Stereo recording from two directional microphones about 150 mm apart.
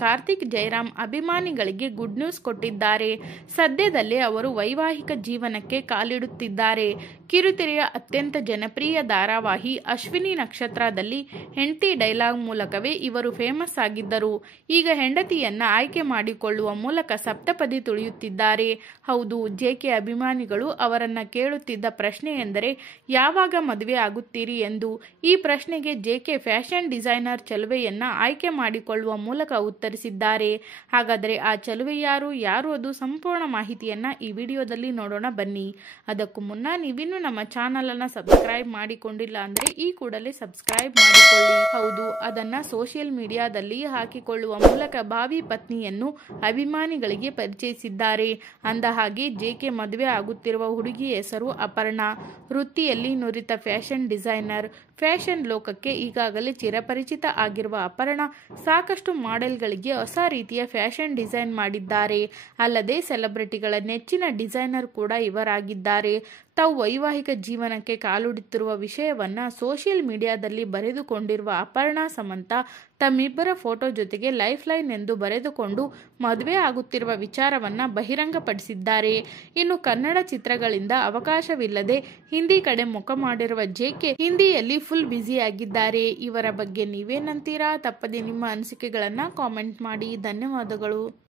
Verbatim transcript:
ಕಾರ್ತಿಕ್ ಜಯರಾಮ್ ಅಭಿಮಾನಿಗಳಿಗೆ good news ಕೊಟ್ಟಿದ್ದಾರೆ. ಸದ್ಯದಲ್ಲೇ ಅವರು ವೈವಾಹಿಕ ಜೀವನಕ್ಕೆ ಕಾಲಿಡುತ್ತಿದ್ದಾರೆ. ಕಿರುತೆರೆಯ ಅತ್ಯಂತ ಜನಪ್ರಿಯ ಧಾರಾವಾಹಿ ಅಶ್ವಿನಿ ನಕ್ಷತ್ರದಲ್ಲಿ ಹೆಂಡತಿ ಡೈಲಾಗ್ ಮೂಲಕವೇ ಇವರು ಫೇಮಸ್ ಆಗಿದ್ದರು. ಈಗ ಹೆಂಡತಿಯನ್ನ ಆಯ್ಕೆ ಮಾಡಿಕೊಳ್ಳುವ ಮೂಲಕ ಸಪ್ತಪದಿ ತುಳಿಯುತ್ತಿದ್ದಾರೆ. ಹೌದು, ಜೆಕೆ ಅಭಿಮಾನಿಗಳು ಅವರನ್ನ ಕೇಳುತ್ತಿದ್ದ ಪ್ರಶ್ನೆ ಎಂದರೆ ಯಾವಾಗ ಮದುವೆ ಆಗುತ್ತೀರಿ ಎಂದು. ಈ ಪ್ರಶ್ನೆಗೆ ಜೆಕೆ ಫ್ಯಾಷನ್ ಡಿಸೈನರ್ ಚಲುವೆಯನ್ನ ಆಯ್ಕೆ ಮಾಡಿಕೊಳ್ಳುವ ಮೂಲಕ ಉತ್ತರಿಸಿದ್ದಾರೆ. ಹಾಗಾದರೆ ಆ ಚಲುವೆ ಯಾರು ಯಾರು ಅದು ಸಂಪೂರ್ಣ ಮಾಹಿತಿಯನ್ನ ಈ ವಿಡಿಯೋದಲ್ಲಿ ನೋಡೋಣ ಬನ್ನಿ. ಅದಕ್ಕೂ ಮುನ್ನ ನೀವಿನ್ನು ನಮ್ಮ ಚಾನಲ್ ಅನ್ನ ಸಬ್ಸ್ಕ್ರೈಬ್ ಮಾಡಿಕೊಂಡಿಲ್ಲ ಅಂದ್ರೆ ಈ ಕೂಡಲೇ ಸಬ್ಸ್ಕ್ರೈಬ್ ಮಾಡಿಕೊಳ್ಳಿ. ಹೌದು, ಅದನ್ನ ಸೋಷಿಯಲ್ ಮೀಡಿಯಾದಲ್ಲಿ ಹಾಕಿಕೊಳ್ಳುವ ಮೂಲಕ ಭಾವಿ ಪತ್ನಿಯನ್ನು ಅಭಿಮಾನಿಗಳಿಗೆ ಪರಿಚಯಿಸಿದ್ದಾರೆ. ಅಂದ ಹಾಗೆ ಜೆಕೆ ಮದುವೆ ಆಗುತ್ತಿರುವ ಹುಡುಗಿ ಹೆಸರು ಅಪರ್ಣಾ. ವೃತ್ತಿಯಲ್ಲಿ ನುರಿತ ಫ್ಯಾಷನ್ ಡಿಸೈನರ್. ಫ್ಯಾಷನ್ ಲೋಕಕ್ಕೆ ಈಗಾಗಲೇ ಚಿರಪರಿಚಿತ ಆಗಿರುವ ಅಪರ್ಣಾ ಸಾಕಷ್ಟು ಮಾಡೆಲ್ಗಳಿಗೆ ಹೊಸ ರೀತಿಯ ಫ್ಯಾಷನ್ ಡಿಸೈನ್ ಮಾಡಿದ್ದಾರೆ. ಅಲ್ಲದೆ ಸೆಲೆಬ್ರಿಟಿಗಳ ನೆಚ್ಚಿನ ಡಿಸೈನರ್ ಕೂಡ ಇವರಾಗಿದ್ದಾರೆ. ತಾವು ವೈವಾಹಿಕ ಜೀವನಕ್ಕೆ ಕಾಲಿಡುತ್ತಿರುವ ವಿಷಯವನ್ನ ಸೋಷಿಯಲ್ ಮೀಡಿಯಾದಲ್ಲಿ ಬರೆದುಕೊಂಡಿರುವ ಅಪರ್ಣಾ ಸಮಂತ ತಮ್ಮಿಬ್ಬರ ಫೋಟೋ ಜೊತೆಗೆ ಲೈಫ್ ಲೈನ್ ಎಂದು ಬರೆದುಕೊಂಡು ಮದುವೆ ಆಗುತ್ತಿರುವ ವಿಚಾರವನ್ನ ಬಹಿರಂಗಪಡಿಸಿದ್ದಾರೆ. ಇನ್ನು ಕನ್ನಡ ಚಿತ್ರಗಳಿಂದ ಅವಕಾಶವಿಲ್ಲದೆ ಹಿಂದಿ ಕಡೆ ಮುಖ ಮಾಡಿರುವ ಜೆಕೆ ಹಿಂದಿಯಲ್ಲಿ ಫುಲ್ ಬ್ಯುಸಿ ಆಗಿದ್ದಾರೆ. ಇವರ ಬಗ್ಗೆ ನೀವೇನಂತೀರಾ? ತಪ್ಪದೆ ನಿಮ್ಮ ಅನಿಸಿಕೆಗಳನ್ನ ಕಾಮೆಂಟ್ ಮಾಡಿ. ಧನ್ಯವಾದಗಳು.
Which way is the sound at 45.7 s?
15° right (ahead or behind).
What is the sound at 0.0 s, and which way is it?
A woman's voice, 10° right (ahead or behind).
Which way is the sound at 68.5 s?
20° right (ahead or behind).